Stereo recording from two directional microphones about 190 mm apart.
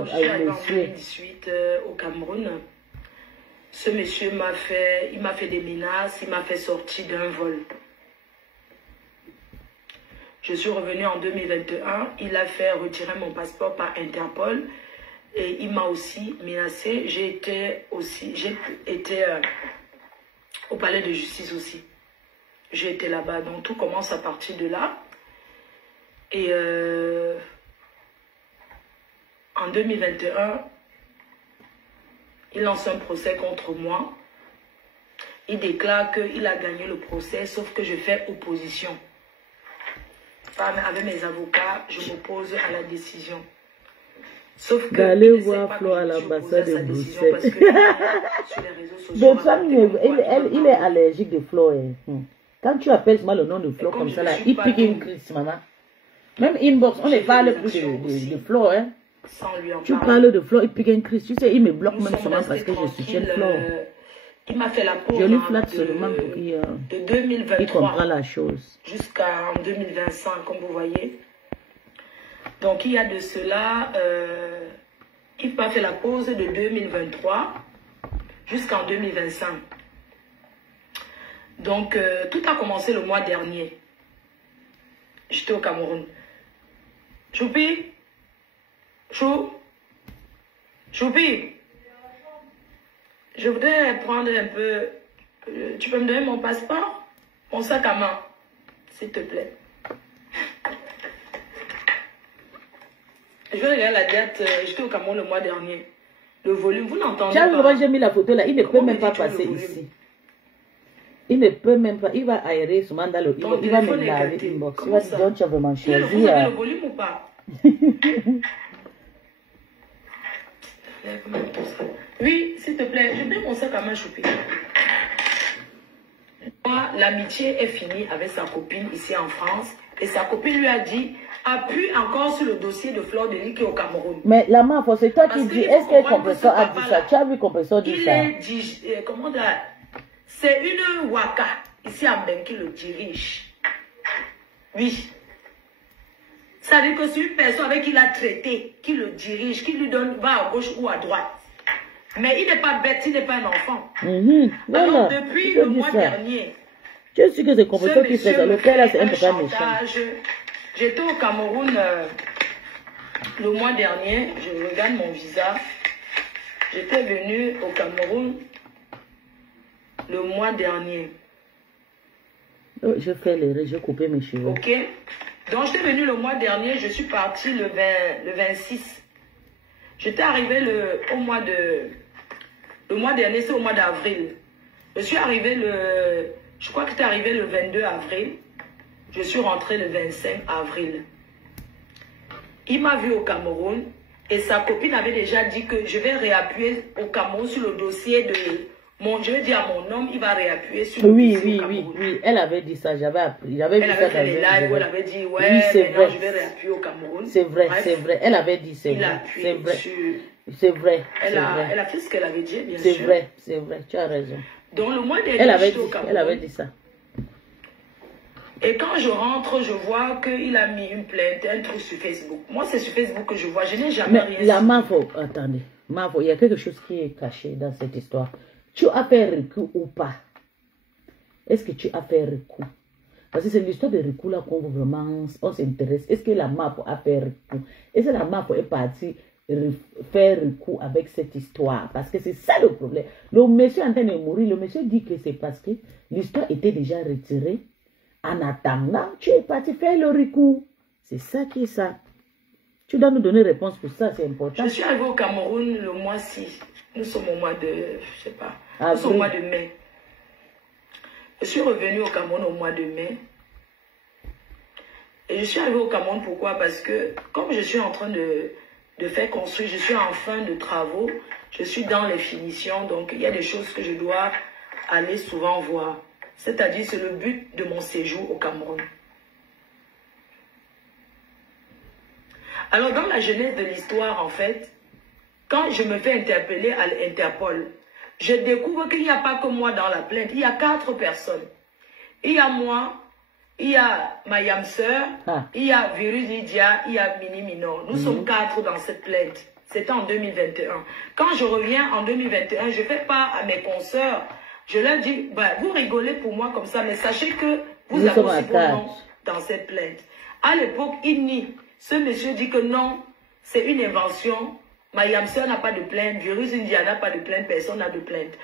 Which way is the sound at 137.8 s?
15° right (ahead or behind).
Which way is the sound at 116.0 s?
30° right (ahead or behind).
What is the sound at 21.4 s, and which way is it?
Speech, 15° right (ahead or behind).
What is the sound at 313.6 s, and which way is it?
Speech, 15° right (ahead or behind).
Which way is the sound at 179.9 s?
15° right (ahead or behind).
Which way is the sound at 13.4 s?
20° right (ahead or behind).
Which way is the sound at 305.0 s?
20° right (ahead or behind).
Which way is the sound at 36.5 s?
30° right (ahead or behind).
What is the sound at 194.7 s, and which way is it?
A woman's voice, 30° right (ahead or behind).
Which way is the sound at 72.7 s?
25° right (ahead or behind).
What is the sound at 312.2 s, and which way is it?
Speech, 20° right (ahead or behind).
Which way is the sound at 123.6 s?
35° right (ahead or behind).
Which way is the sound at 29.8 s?
30° right (ahead or behind).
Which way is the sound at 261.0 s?
20° right (ahead or behind).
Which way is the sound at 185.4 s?
30° right (ahead or behind).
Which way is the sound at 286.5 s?
20° right (ahead or behind).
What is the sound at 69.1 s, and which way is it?
Speech, 30° right (ahead or behind).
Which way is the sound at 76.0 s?
20° right (ahead or behind).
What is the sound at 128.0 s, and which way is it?
Speech, 20° right (ahead or behind).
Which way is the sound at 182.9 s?
35° right (ahead or behind).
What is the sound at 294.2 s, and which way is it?
Speech, 20° right (ahead or behind).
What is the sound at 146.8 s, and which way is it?
A woman's voice, 20° right (ahead or behind).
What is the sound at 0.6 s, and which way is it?
Speech, 15° right (ahead or behind).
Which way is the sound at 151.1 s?
20° right (ahead or behind).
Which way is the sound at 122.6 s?
20° right (ahead or behind).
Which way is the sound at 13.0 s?
30° right (ahead or behind).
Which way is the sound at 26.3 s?
25° right (ahead or behind).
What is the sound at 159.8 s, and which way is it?
A man's voice, 20° right (ahead or behind).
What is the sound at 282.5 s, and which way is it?
A woman's voice, 20° right (ahead or behind).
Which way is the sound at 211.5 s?
20° right (ahead or behind).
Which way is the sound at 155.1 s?
20° right (ahead or behind).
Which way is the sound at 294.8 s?
30° right (ahead or behind).